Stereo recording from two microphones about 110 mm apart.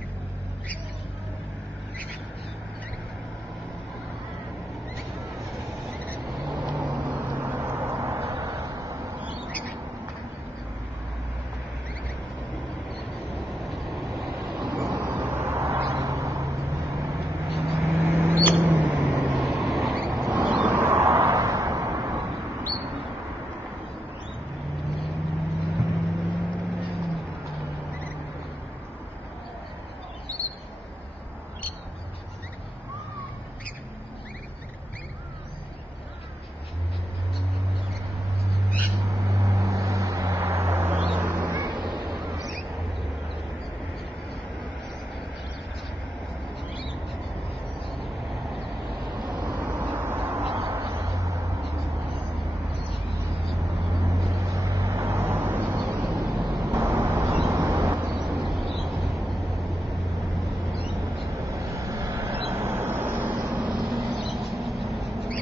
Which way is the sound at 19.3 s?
Centre (ahead or behind).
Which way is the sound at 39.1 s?
30° right (ahead or behind).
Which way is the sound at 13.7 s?
Centre (ahead or behind).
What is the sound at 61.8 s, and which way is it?
Vehicle, 30° right (ahead or behind).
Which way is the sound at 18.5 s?
15° right (ahead or behind).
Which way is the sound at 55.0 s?
25° right (ahead or behind).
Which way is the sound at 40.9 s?
15° right (ahead or behind).